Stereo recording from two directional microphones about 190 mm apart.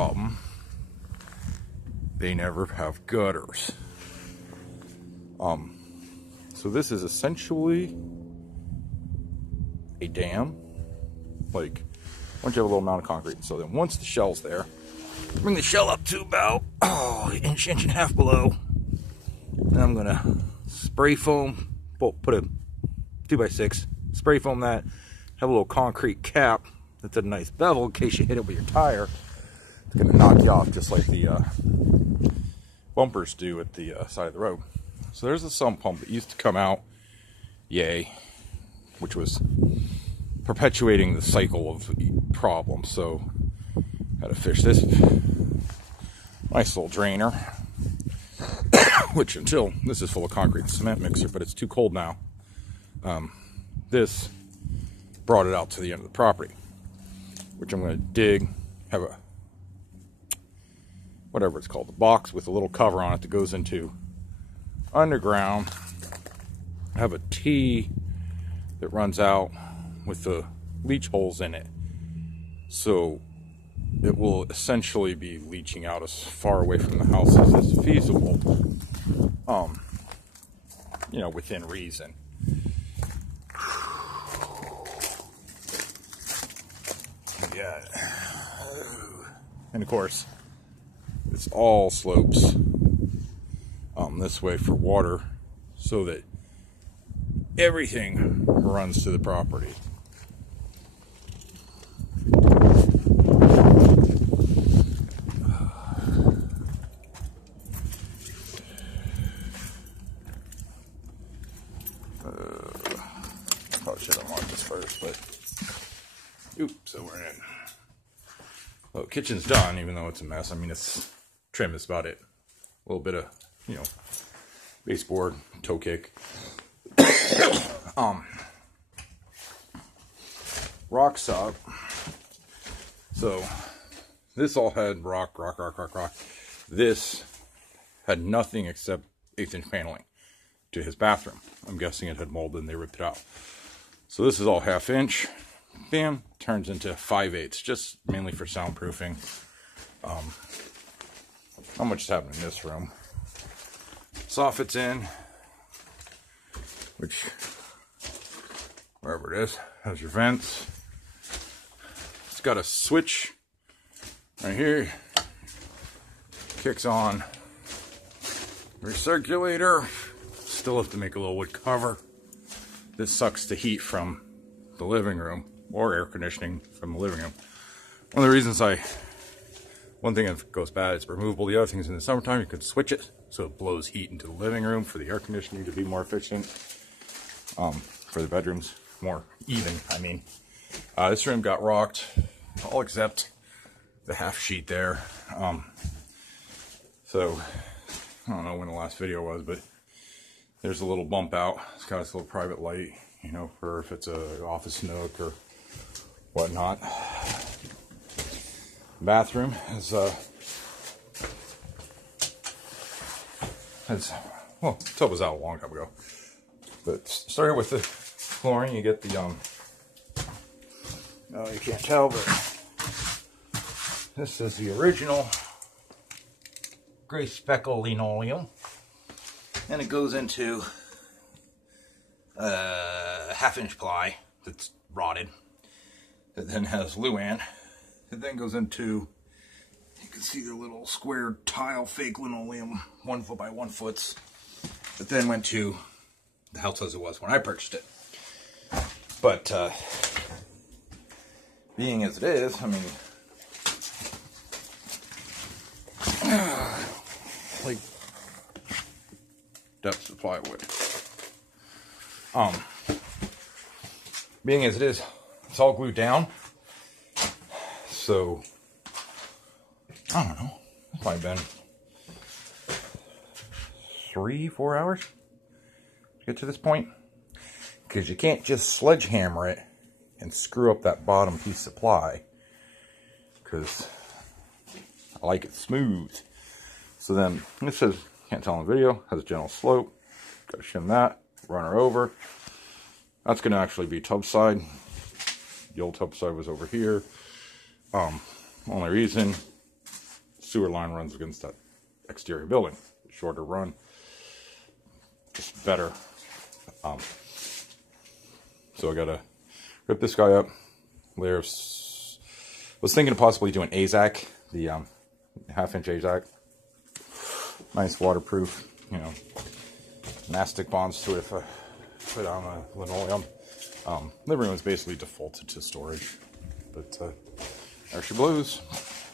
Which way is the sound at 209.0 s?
30° right (ahead or behind).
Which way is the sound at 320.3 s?
5° right (ahead or behind).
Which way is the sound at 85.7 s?
55° left (ahead or behind).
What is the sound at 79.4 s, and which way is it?
Speech, 10° right (ahead or behind).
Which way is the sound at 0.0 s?
5° left (ahead or behind).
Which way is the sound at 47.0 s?
5° right (ahead or behind).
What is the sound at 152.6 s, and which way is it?
Speech, 15° right (ahead or behind).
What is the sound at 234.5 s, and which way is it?
Speech, centre (ahead or behind).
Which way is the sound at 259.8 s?
Centre (ahead or behind).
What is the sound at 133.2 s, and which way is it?
Speech, 5° right (ahead or behind).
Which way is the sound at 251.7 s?
15° right (ahead or behind).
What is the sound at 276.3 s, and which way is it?
Speech, 10° right (ahead or behind).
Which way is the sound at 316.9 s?
5° right (ahead or behind).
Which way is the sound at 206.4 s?
20° right (ahead or behind).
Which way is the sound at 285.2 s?
30° right (ahead or behind).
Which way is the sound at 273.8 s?
15° right (ahead or behind).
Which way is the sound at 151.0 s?
35° left (ahead or behind).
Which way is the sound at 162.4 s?
5° left (ahead or behind).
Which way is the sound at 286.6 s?
15° right (ahead or behind).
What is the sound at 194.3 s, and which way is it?
Speech, centre (ahead or behind).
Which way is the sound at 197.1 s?
5° right (ahead or behind).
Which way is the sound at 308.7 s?
Centre (ahead or behind).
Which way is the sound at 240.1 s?
5° right (ahead or behind).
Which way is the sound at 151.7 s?
Centre (ahead or behind).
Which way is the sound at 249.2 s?
Centre (ahead or behind).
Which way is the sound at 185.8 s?
15° right (ahead or behind).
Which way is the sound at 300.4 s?
Centre (ahead or behind).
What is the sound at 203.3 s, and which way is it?
Speech, centre (ahead or behind).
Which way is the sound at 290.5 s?
10° right (ahead or behind).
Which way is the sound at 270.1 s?
Centre (ahead or behind).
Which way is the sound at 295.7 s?
5° right (ahead or behind).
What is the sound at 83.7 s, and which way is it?
Biting, 15° right (ahead or behind).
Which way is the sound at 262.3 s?
10° right (ahead or behind).